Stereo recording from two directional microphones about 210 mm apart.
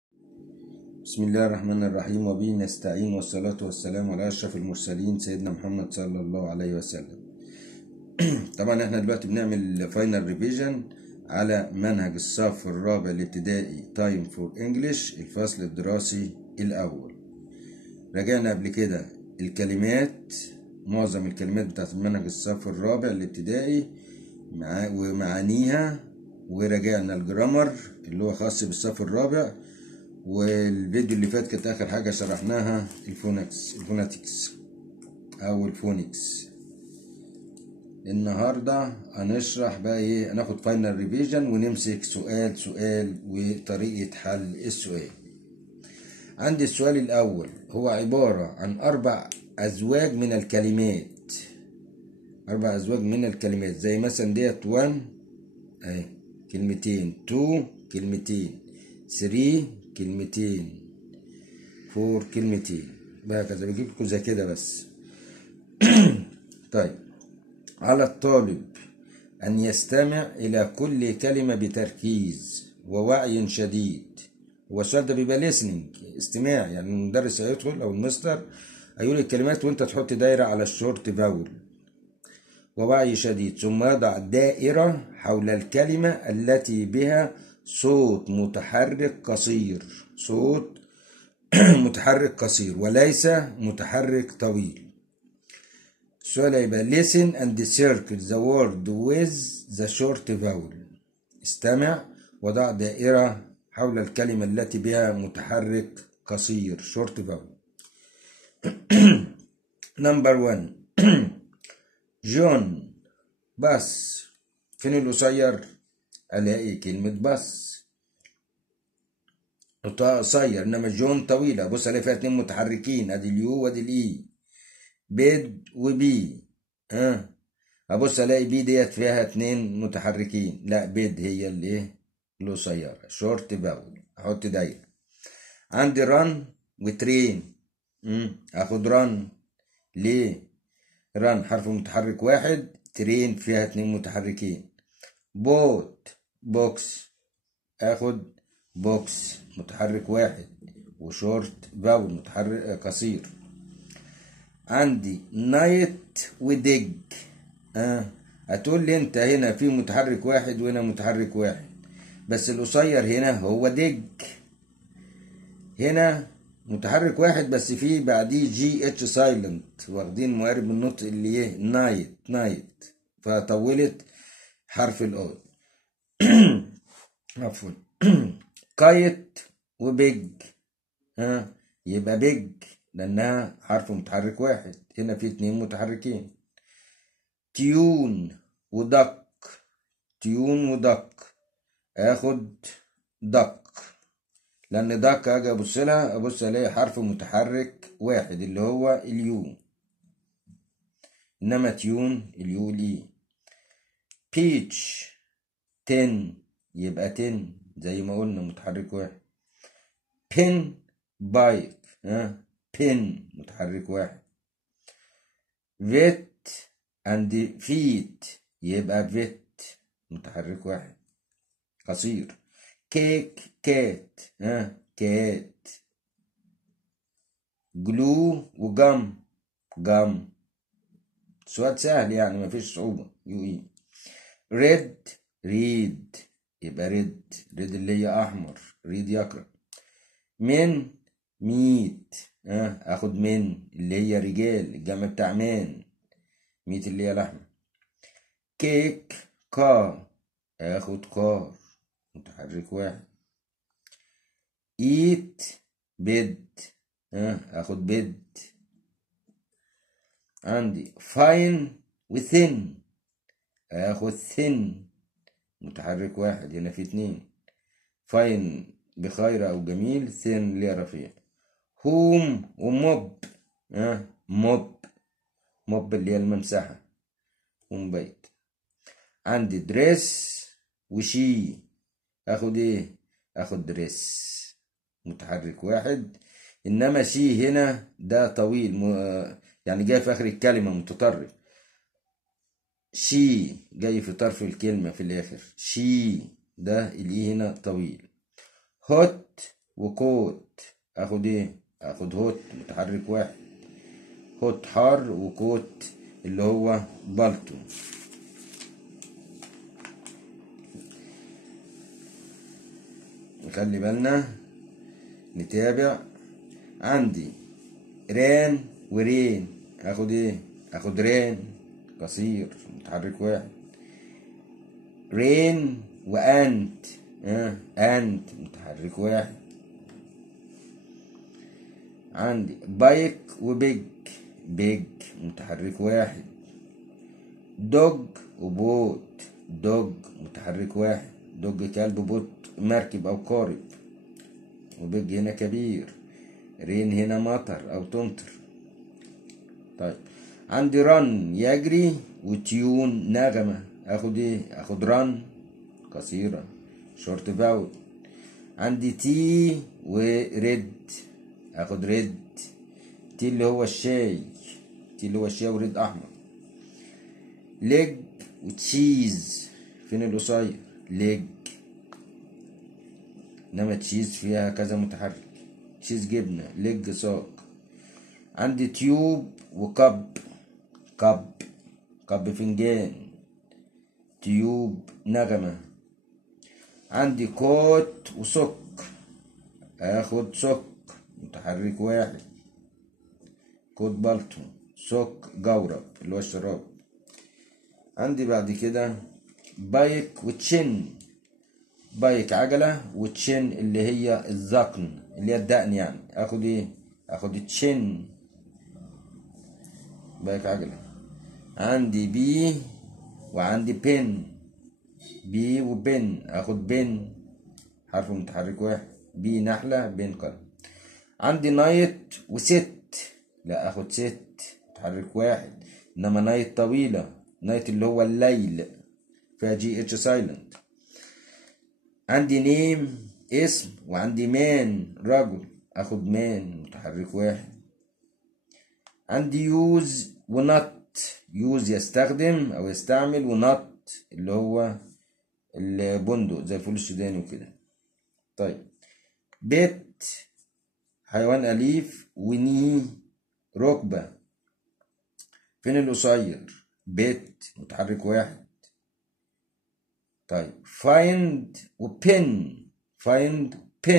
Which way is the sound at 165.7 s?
40° right (ahead or behind).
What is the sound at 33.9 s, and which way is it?
Speech, 45° right (ahead or behind).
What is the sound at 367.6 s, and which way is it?
A man's voice, 45° right (ahead or behind).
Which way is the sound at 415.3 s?
40° right (ahead or behind).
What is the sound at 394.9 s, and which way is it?
Speech, 40° right (ahead or behind).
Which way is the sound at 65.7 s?
45° right (ahead or behind).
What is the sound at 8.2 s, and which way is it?
Speech, 45° right (ahead or behind).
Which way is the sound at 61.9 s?
40° right (ahead or behind).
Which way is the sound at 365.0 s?
35° right (ahead or behind).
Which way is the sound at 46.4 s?
45° right (ahead or behind).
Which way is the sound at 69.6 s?
40° right (ahead or behind).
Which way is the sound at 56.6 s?
45° right (ahead or behind).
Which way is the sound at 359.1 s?
40° right (ahead or behind).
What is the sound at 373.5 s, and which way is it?
Speech, 40° right (ahead or behind).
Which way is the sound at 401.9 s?
40° right (ahead or behind).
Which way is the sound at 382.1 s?
35° right (ahead or behind).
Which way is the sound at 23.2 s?
45° right (ahead or behind).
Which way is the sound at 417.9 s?
40° right (ahead or behind).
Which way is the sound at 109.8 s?
45° right (ahead or behind).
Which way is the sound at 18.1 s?
45° right (ahead or behind).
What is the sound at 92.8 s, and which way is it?
Speech, 45° right (ahead or behind).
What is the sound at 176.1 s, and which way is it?
Throat clearing, 45° right (ahead or behind).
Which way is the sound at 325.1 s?
40° right (ahead or behind).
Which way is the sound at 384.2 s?
35° right (ahead or behind).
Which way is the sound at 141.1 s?
40° right (ahead or behind).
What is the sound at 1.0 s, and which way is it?
Speech, 45° right (ahead or behind).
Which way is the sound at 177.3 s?
40° right (ahead or behind).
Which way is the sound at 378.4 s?
40° right (ahead or behind).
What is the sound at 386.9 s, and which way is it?
Speech, 40° right (ahead or behind).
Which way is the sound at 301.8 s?
40° right (ahead or behind).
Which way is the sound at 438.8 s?
40° right (ahead or behind).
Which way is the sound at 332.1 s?
40° right (ahead or behind).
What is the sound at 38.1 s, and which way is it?
Speech, 45° right (ahead or behind).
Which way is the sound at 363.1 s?
35° right (ahead or behind).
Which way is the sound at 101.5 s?
40° right (ahead or behind).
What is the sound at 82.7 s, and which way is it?
Speech, 40° right (ahead or behind).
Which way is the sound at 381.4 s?
35° right (ahead or behind).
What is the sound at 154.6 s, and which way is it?
Speech, 45° right (ahead or behind).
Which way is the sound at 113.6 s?
45° right (ahead or behind).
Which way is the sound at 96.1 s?
45° right (ahead or behind).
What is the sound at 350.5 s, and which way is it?
A man's voice, 40° right (ahead or behind).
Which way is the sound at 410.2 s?
40° right (ahead or behind).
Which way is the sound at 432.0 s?
45° right (ahead or behind).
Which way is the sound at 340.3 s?
35° right (ahead or behind).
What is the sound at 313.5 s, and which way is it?
Speech, 45° right (ahead or behind).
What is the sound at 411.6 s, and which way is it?
Speech, 45° right (ahead or behind).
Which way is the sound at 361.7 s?
40° right (ahead or behind).